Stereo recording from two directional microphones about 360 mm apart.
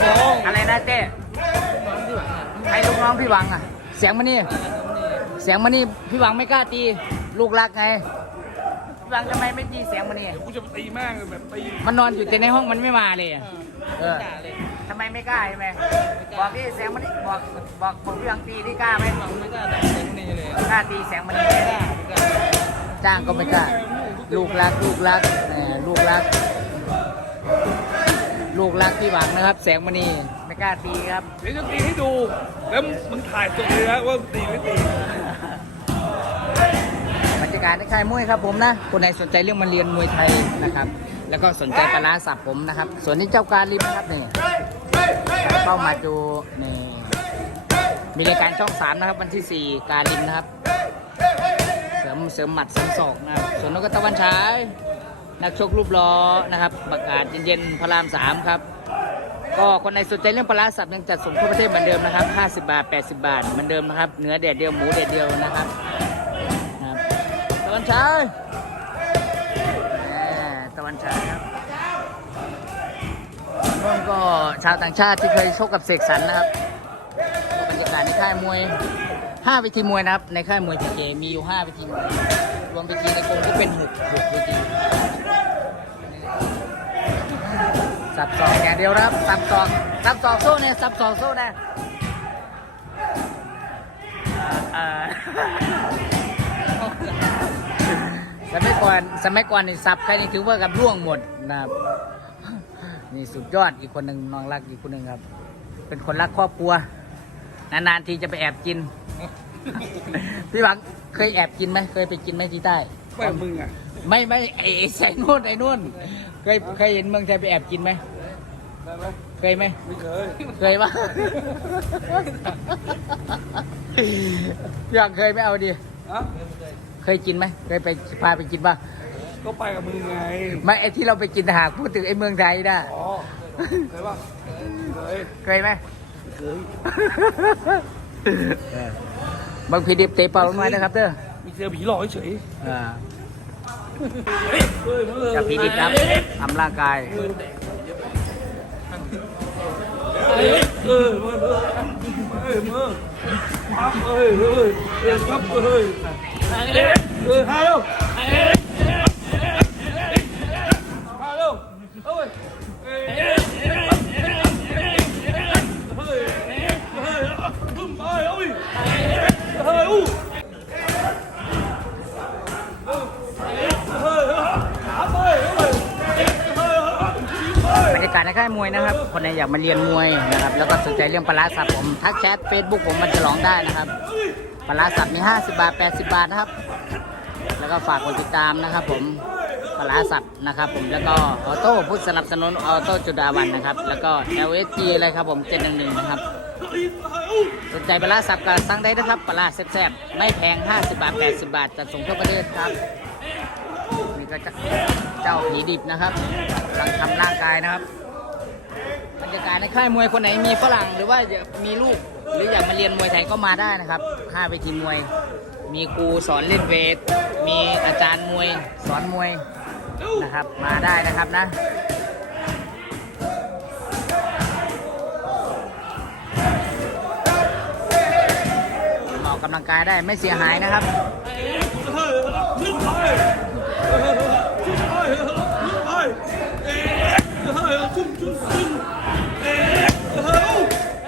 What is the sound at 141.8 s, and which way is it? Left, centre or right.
Speech, centre.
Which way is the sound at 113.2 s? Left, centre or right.
Centre.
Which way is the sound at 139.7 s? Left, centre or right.
Centre.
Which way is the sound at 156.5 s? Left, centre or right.
Centre.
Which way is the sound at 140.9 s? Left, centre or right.
Centre.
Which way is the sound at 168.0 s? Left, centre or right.
Centre.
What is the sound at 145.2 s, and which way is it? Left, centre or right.
Speech, centre.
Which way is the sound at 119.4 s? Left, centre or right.
Centre.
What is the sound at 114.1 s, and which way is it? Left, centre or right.
Speech, centre.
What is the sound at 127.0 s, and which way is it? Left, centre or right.
Speech, centre.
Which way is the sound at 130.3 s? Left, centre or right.
Centre.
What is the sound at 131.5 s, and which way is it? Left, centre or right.
Speech, centre.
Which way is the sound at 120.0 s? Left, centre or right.
Centre.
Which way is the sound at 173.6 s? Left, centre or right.
Centre.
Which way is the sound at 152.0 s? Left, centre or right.
Centre.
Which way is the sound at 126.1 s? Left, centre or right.
Centre.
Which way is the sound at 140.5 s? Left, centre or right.
Centre.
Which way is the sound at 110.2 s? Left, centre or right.
Centre.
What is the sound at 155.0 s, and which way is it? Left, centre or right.
Speech, centre.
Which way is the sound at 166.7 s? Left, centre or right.
Centre.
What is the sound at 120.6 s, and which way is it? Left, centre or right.
Speech, centre.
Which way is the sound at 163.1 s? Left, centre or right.
Centre.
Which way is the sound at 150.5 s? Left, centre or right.
Centre.